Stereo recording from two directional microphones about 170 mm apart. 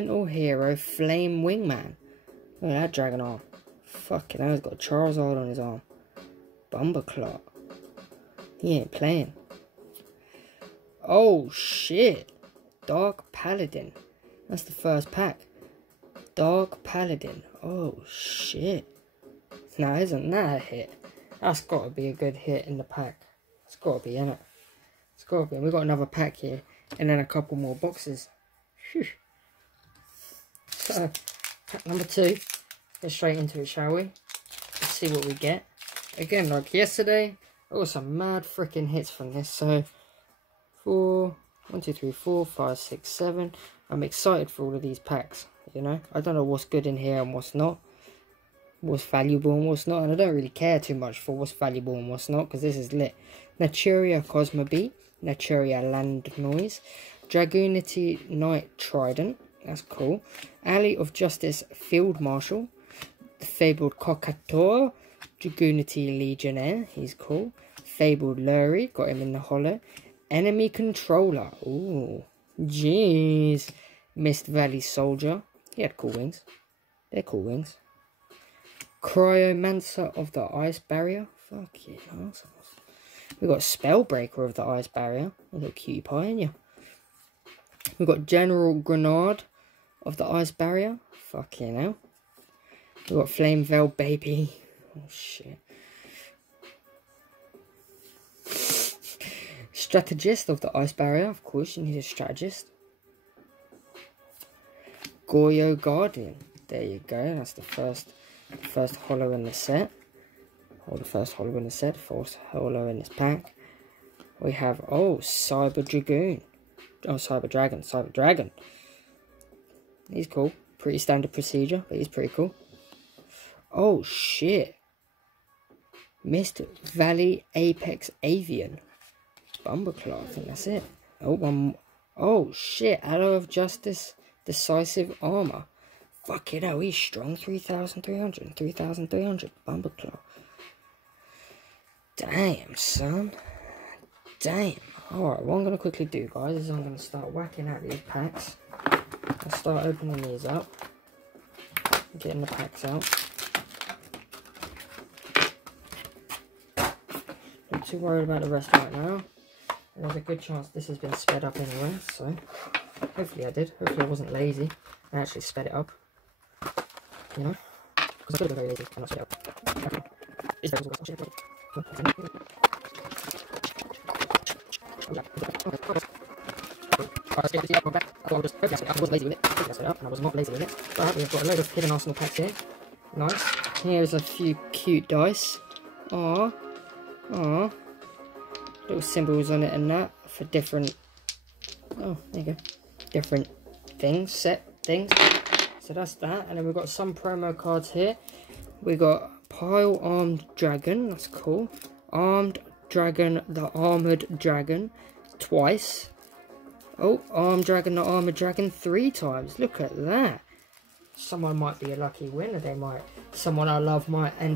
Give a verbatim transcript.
Or hero flame wingman. Look at that dragon arm. Fucking hell, he's got Charizard on his arm. Bumberclaw. He ain't playing. Oh shit. Dark Paladin. That's the first pack. Dark Paladin. Oh shit. Now isn't that a hit? That's got to be a good hit in the pack. It's got to be, innit? It's got to be. We've got another pack here. And then a couple more boxes. Whew. So, pack number two. Get straight into it, shall we? Let's see what we get. Again, like yesterday, I got some mad freaking hits from this. So, four, one, two, three, four, five, six, seven. I'm excited for all of these packs. You know, I don't know what's good in here and what's not. What's valuable and what's not. And I don't really care too much for what's valuable and what's not, because this is lit. Naturia Cosmobee. Naturia Landnoise. Dragoonity Knight Trident. That's cool. Alley of Justice Field Marshal. The Fabled Cocator. Dragoonity Legionnaire. He's cool. Fabled Lurie. Got him in the holo. Enemy Controller. Ooh. Jeez. Mist Valley Soldier. He had cool wings. They're cool wings. Cryomancer of the Ice Barrier. Fuck yeah, assholes. We've got Spellbreaker of the Ice Barrier. A little cutie pie in you. We've got General Grenade of the Ice Barrier. Fucking hell. We've got Flame Veil Baby. Oh shit. Strategist of the Ice Barrier. Of course, you need a strategist. Goyo Guardian. There you go. That's the first first holo in the set. Or the first holo in the set. First holo in this pack. We have, oh, Cyber Dragoon. Oh, Cyber Dragon. Cyber Dragon. He's cool. Pretty standard procedure, but he's pretty cool. Oh, shit. Mist Valley Apex Avian. Bumberclaw. I think that's it. Oh, one. Oh, shit. Aloe of Justice. Decisive Armor. Fucking hell, he's strong. three thousand three hundred. three thousand three hundred. Bumberclaw. Damn, son. Damn. Alright, what I'm going to quickly do, guys, is I'm going to start whacking out these packs. I'll start opening these up. Getting the packs out. Not too worried about the rest right now. There's a good chance this has been sped up anyway, so hopefully I did. Hopefully I wasn't lazy. I actually sped it up. You know? Because I could have been very lazy and not sped it up. Is there also shit? I sped it up my back. I was lazy with it. I sped it up and I was not lazy with it. But we've got a load of hidden Arsenal packs here. Nice. Here's a few cute dice. Aww. Aww. Little symbols on it and that for different. Oh, there you go. Different things, set things. So that's that. And then we've got some promo cards here. We got Pile Armed Dragon. That's cool. Armed Dragon, the Armored Dragon. Twice. Oh, Armed Dragon, the Armored Dragon. Three times. Look at that. Someone might be a lucky winner. They might. Someone I love might end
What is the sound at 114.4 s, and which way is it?
Speech, 40° right (ahead or behind).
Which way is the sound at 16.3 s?
45° right (ahead or behind).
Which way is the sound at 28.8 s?
60° right (ahead or behind).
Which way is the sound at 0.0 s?
45° right (ahead or behind).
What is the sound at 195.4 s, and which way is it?
Coin, 30° right (ahead or behind).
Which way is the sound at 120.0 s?
40° right (ahead or behind).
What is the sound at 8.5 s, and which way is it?
Speech, 45° right (ahead or behind).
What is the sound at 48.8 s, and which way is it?
Speech, 40° right (ahead or behind).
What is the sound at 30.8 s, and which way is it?
Speech, 55° right (ahead or behind).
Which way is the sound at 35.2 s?
55° right (ahead or behind).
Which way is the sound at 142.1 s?
50° right (ahead or behind).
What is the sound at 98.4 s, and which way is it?
Speech, 40° right (ahead or behind).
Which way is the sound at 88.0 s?
45° right (ahead or behind).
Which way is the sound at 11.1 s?
45° right (ahead or behind).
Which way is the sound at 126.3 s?
40° right (ahead or behind).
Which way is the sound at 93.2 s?
45° right (ahead or behind).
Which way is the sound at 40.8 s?
40° right (ahead or behind).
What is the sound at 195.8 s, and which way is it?
Speech, 45° right (ahead or behind).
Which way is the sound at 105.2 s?
45° right (ahead or behind).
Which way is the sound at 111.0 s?
35° right (ahead or behind).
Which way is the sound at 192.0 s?
55° right (ahead or behind).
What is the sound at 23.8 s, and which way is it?
Speech, 50° right (ahead or behind).